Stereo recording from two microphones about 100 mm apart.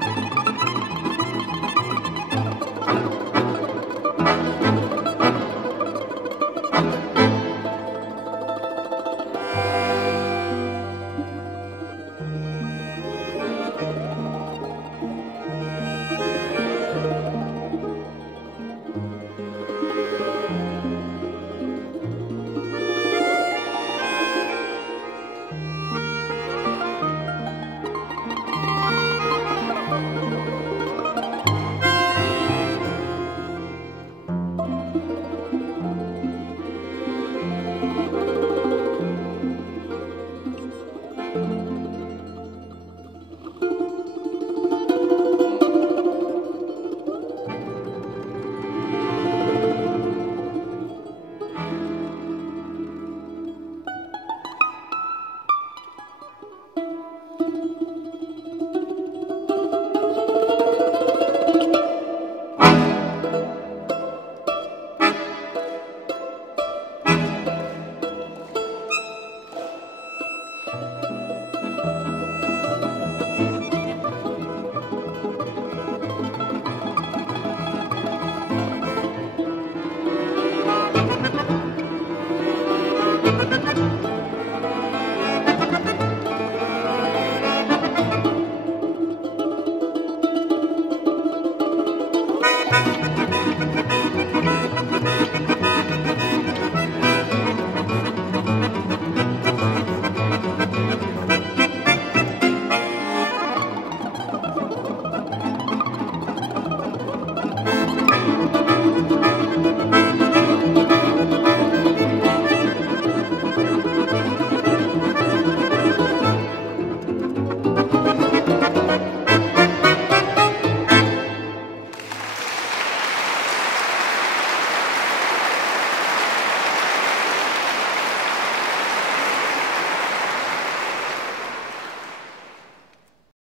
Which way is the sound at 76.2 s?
55° right (ahead or behind).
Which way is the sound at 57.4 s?
55° right (ahead or behind).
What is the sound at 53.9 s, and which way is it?
Music, 55° right (ahead or behind).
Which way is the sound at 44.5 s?
50° right (ahead or behind).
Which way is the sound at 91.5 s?
55° right (ahead or behind).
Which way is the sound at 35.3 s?
20° right (ahead or behind).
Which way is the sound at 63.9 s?
55° right (ahead or behind).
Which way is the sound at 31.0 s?
55° right (ahead or behind).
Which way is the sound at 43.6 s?
50° right (ahead or behind).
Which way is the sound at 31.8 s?
20° right (ahead or behind).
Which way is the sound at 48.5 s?
20° right (ahead or behind).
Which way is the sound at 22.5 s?
20° right (ahead or behind).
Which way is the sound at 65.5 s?
50° right (ahead or behind).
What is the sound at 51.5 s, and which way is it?
Music, 20° right (ahead or behind).